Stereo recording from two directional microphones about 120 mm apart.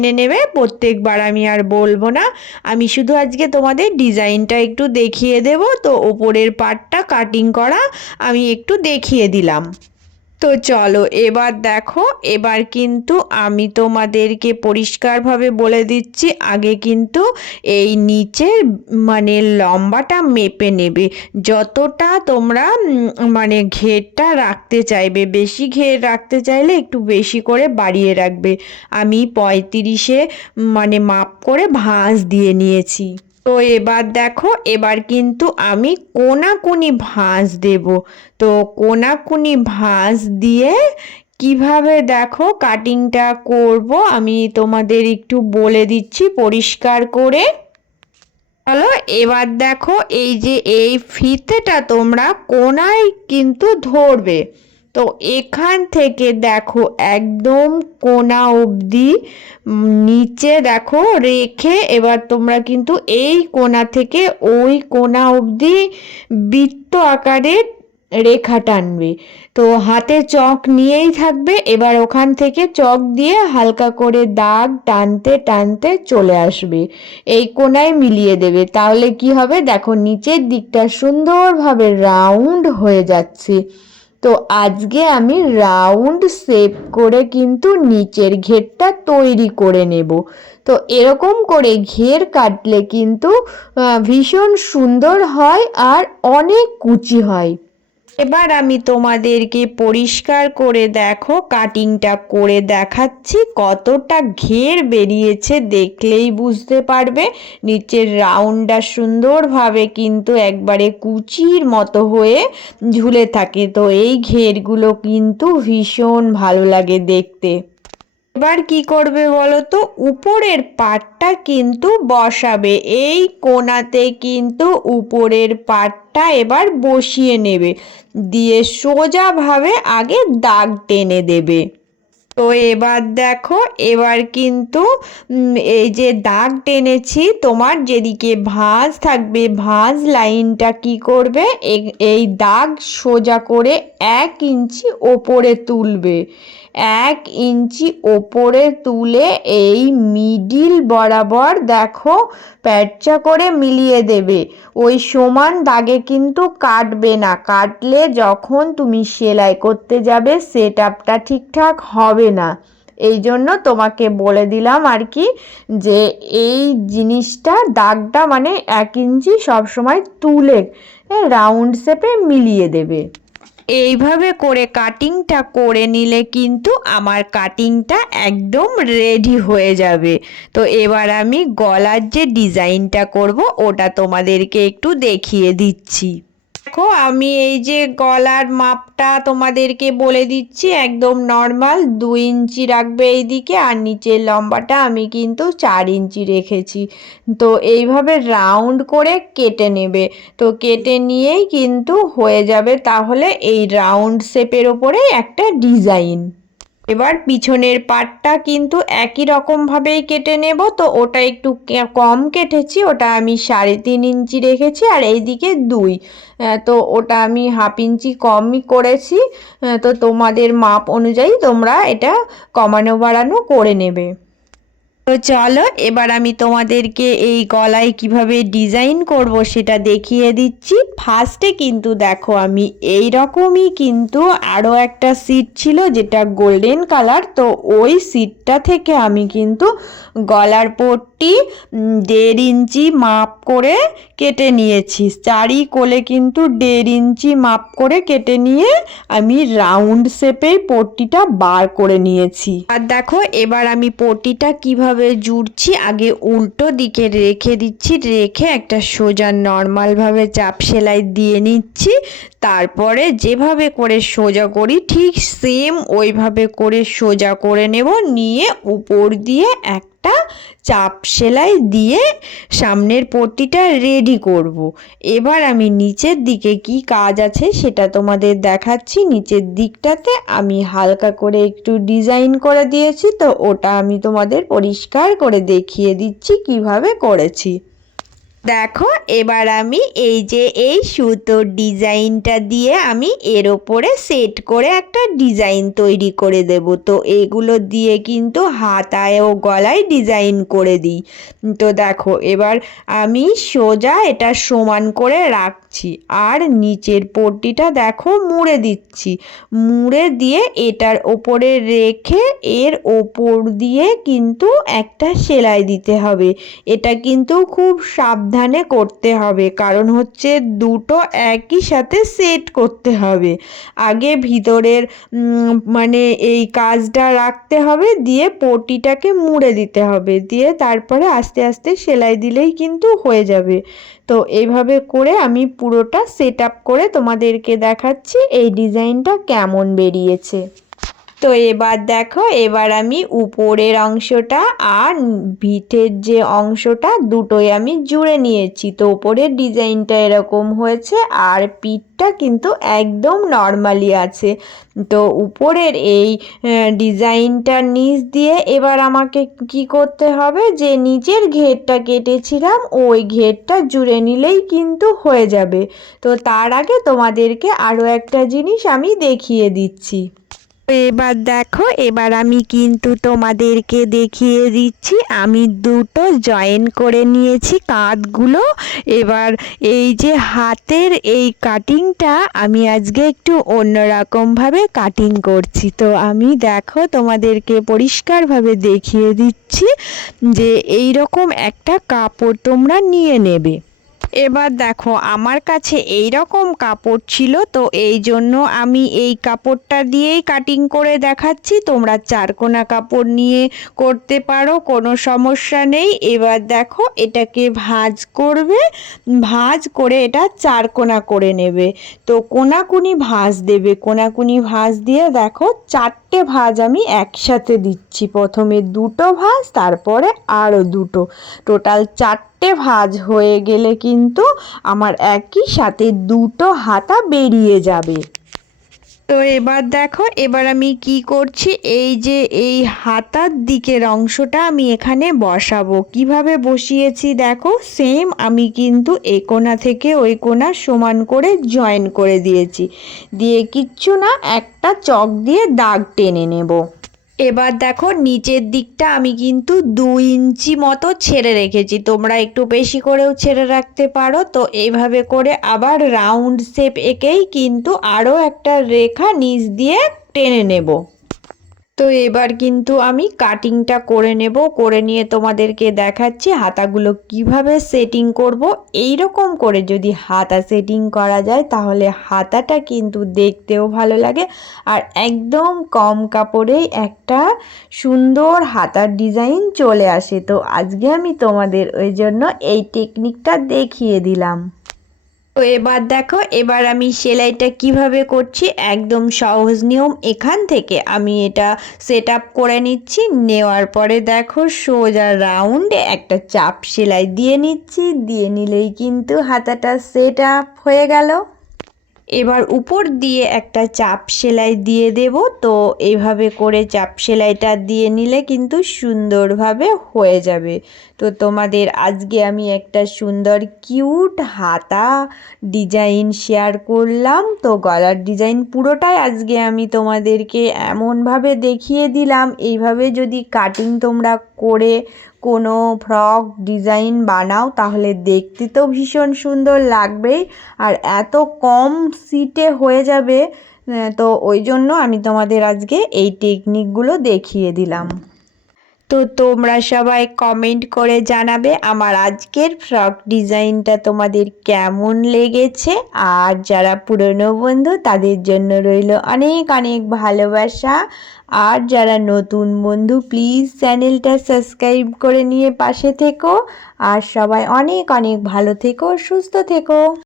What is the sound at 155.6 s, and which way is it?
Speech, 35° left (ahead or behind).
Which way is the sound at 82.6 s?
25° left (ahead or behind).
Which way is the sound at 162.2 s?
20° left (ahead or behind).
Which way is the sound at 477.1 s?
45° left (ahead or behind).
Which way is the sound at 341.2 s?
60° left (ahead or behind).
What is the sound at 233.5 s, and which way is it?
Speech, 60° left (ahead or behind).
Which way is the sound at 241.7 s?
25° left (ahead or behind).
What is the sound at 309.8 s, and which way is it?
Speech, 60° left (ahead or behind).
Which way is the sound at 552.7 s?
35° left (ahead or behind).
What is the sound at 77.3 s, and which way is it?
A woman's voice, 60° left (ahead or behind).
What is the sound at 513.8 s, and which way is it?
Speech, 25° left (ahead or behind).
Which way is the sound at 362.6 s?
20° left (ahead or behind).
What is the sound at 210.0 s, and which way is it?
A woman's voice, 50° left (ahead or behind).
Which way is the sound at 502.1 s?
90° left.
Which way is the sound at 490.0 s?
85° left.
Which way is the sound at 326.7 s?
65° left (ahead or behind).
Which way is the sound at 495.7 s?
50° left (ahead or behind).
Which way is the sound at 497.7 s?
20° left (ahead or behind).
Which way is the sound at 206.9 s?
70° left (ahead or behind).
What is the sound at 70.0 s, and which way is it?
A woman's voice, 75° left (ahead or behind).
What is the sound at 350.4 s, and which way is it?
A woman's voice, 20° left (ahead or behind).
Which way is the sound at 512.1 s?
40° left (ahead or behind).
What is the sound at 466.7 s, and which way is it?
A woman's voice, 65° left (ahead or behind).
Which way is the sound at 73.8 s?
45° left (ahead or behind).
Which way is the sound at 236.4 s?
50° left (ahead or behind).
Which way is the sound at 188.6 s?
90° left.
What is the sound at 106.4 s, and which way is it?
Speech, 50° left (ahead or behind).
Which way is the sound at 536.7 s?
25° left (ahead or behind).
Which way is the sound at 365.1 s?
45° left (ahead or behind).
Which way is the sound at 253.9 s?
90° left.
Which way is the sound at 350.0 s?
35° left (ahead or behind).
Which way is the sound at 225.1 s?
90° left.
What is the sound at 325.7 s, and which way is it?
Speech, 65° left (ahead or behind).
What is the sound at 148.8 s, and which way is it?
A woman's voice, 25° left (ahead or behind).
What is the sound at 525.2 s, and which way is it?
A woman's voice, 20° left (ahead or behind).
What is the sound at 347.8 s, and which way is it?
A woman's voice, 35° left (ahead or behind).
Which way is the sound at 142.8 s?
30° left (ahead or behind).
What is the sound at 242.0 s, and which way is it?
Speech, 65° left (ahead or behind).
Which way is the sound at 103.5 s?
65° left (ahead or behind).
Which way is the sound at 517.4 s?
30° left (ahead or behind).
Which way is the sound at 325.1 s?
30° left (ahead or behind).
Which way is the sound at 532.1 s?
20° left (ahead or behind).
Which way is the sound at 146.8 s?
50° left (ahead or behind).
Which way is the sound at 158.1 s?
15° left (ahead or behind).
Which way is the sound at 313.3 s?
45° left (ahead or behind).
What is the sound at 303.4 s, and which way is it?
Speech, 55° left (ahead or behind).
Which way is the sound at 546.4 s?
55° left (ahead or behind).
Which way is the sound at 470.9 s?
40° left (ahead or behind).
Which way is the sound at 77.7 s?
45° left (ahead or behind).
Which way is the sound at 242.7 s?
55° left (ahead or behind).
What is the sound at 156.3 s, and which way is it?
A woman's voice, 20° left (ahead or behind).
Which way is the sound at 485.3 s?
90° left.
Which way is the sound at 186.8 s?
90° left.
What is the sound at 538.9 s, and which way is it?
Speech, 70° left (ahead or behind).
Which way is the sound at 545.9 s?
35° left (ahead or behind).